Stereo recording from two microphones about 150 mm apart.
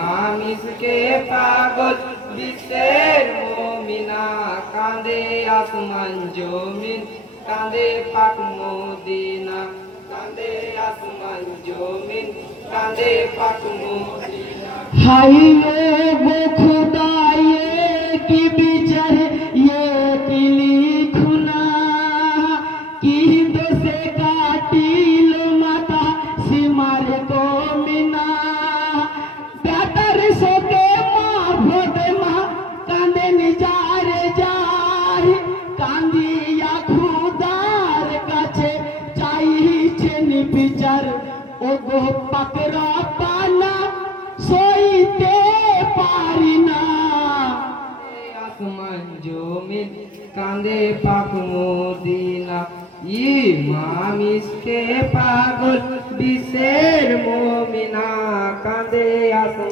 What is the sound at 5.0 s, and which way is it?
Music, 45° left (ahead or behind).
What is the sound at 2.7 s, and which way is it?
Chant, 45° left (ahead or behind).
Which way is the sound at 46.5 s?
45° left (ahead or behind).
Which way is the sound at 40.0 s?
50° left (ahead or behind).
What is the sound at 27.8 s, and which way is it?
Music, 45° left (ahead or behind).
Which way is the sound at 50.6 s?
45° left (ahead or behind).